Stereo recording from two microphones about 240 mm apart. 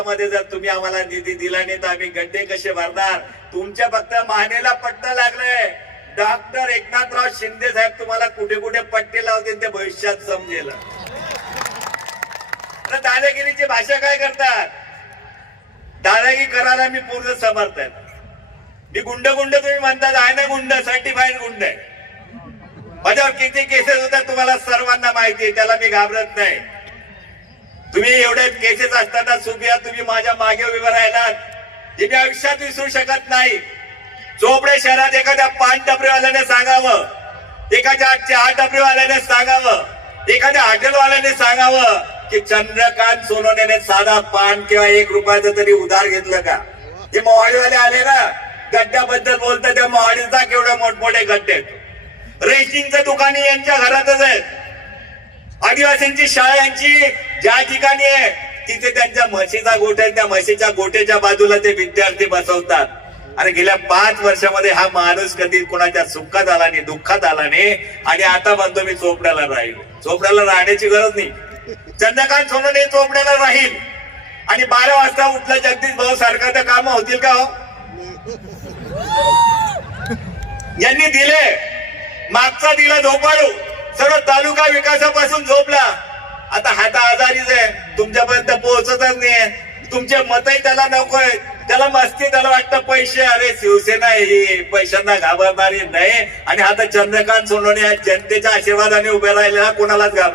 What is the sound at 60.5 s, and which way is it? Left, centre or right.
A man's voice, centre.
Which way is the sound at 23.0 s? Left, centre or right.
Centre.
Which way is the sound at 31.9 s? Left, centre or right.
Centre.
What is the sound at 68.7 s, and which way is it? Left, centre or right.
A man's voice, centre.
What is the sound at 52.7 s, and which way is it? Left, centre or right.
A man's voice, centre.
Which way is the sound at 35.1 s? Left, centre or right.
Centre.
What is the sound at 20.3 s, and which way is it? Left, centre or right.
A man's voice, centre.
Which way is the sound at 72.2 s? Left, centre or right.
Centre.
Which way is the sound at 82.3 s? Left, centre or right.
Centre.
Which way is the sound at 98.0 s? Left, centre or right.
Centre.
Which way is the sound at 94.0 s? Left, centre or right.
Centre.